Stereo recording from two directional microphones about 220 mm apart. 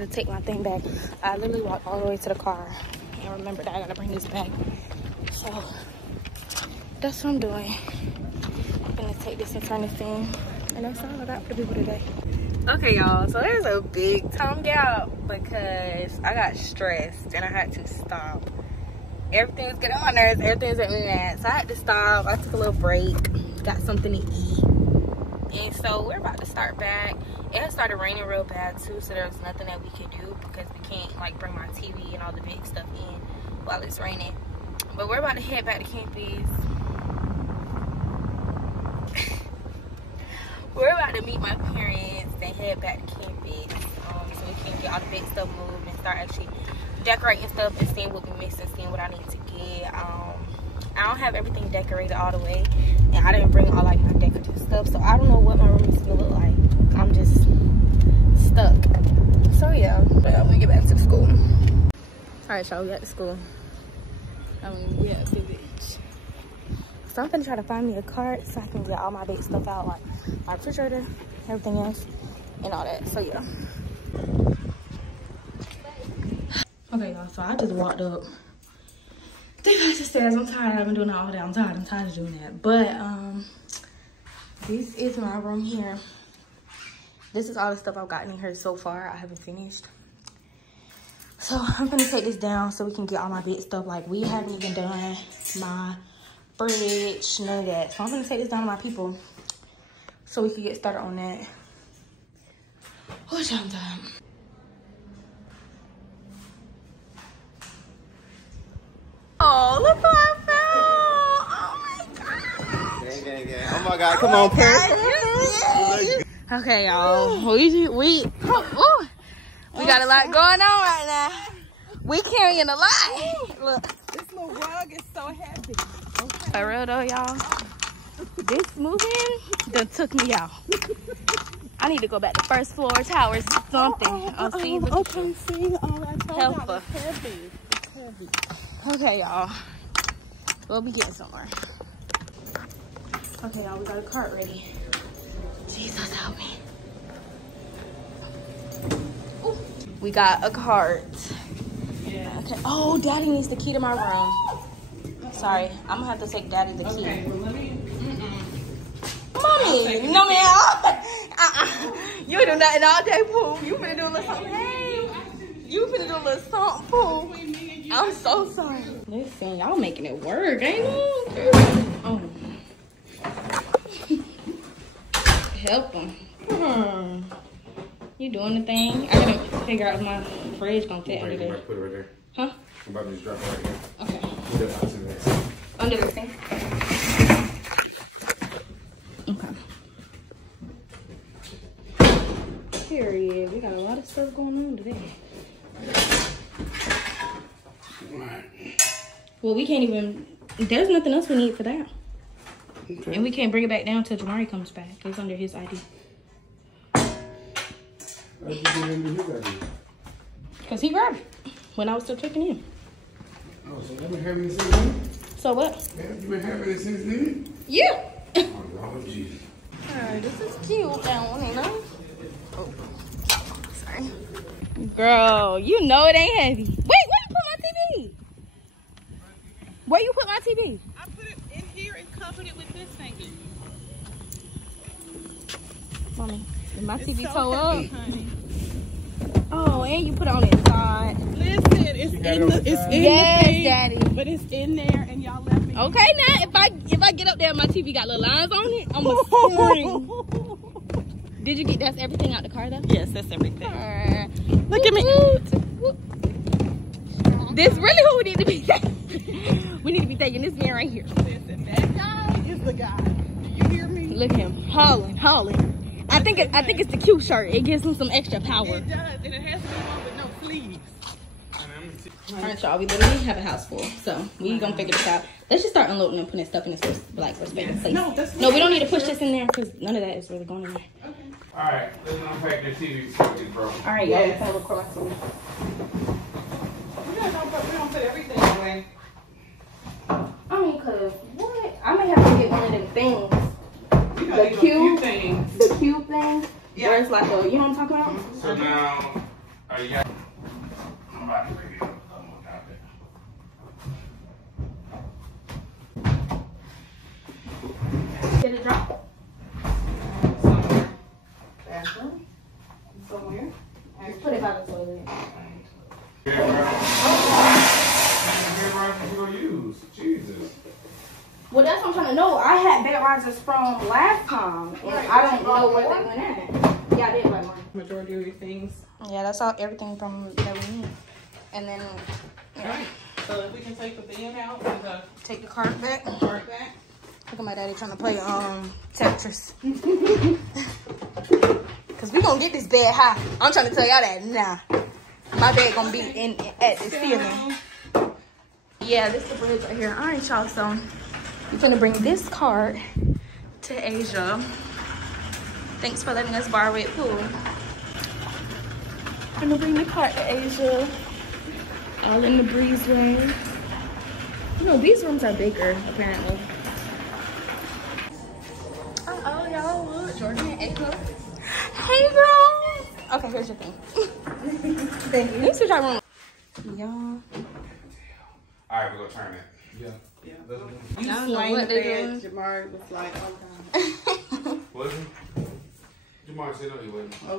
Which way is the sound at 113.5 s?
15° left (ahead or behind).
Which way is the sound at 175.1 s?
5° right (ahead or behind).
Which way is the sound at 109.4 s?
5° left (ahead or behind).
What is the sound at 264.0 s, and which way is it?
Speech, 5° right (ahead or behind).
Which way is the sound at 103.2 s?
Centre (ahead or behind).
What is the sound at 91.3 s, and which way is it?
Speech, 15° left (ahead or behind).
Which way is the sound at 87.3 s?
15° left (ahead or behind).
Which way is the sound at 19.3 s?
10° left (ahead or behind).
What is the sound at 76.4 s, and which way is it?
A woman's voice, 25° left (ahead or behind).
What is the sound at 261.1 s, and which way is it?
Speech, centre (ahead or behind).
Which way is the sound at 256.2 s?
5° right (ahead or behind).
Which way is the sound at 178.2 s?
5° right (ahead or behind).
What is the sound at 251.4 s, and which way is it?
Speech, 10° right (ahead or behind).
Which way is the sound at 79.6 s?
30° left (ahead or behind).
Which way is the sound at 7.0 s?
5° left (ahead or behind).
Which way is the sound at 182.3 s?
5° right (ahead or behind).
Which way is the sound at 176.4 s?
5° right (ahead or behind).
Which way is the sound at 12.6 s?
10° left (ahead or behind).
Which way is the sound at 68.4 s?
10° left (ahead or behind).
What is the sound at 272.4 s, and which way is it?
Speech, centre (ahead or behind).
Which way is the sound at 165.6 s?
20° left (ahead or behind).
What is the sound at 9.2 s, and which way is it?
A woman's voice, centre (ahead or behind).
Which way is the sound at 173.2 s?
Centre (ahead or behind).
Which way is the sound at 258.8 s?
5° right (ahead or behind).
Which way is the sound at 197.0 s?
Centre (ahead or behind).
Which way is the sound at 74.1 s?
Centre (ahead or behind).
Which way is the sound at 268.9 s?
55° right (ahead or behind).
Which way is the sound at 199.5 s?
Centre (ahead or behind).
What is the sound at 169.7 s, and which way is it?
Speech, centre (ahead or behind).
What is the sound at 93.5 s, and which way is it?
Speech, 25° left (ahead or behind).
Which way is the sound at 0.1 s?
5° left (ahead or behind).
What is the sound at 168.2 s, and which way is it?
A woman's voice, 10° right (ahead or behind).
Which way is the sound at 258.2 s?
5° right (ahead or behind).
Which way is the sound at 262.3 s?
5° right (ahead or behind).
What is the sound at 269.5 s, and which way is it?
Speech, centre (ahead or behind).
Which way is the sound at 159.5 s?
15° left (ahead or behind).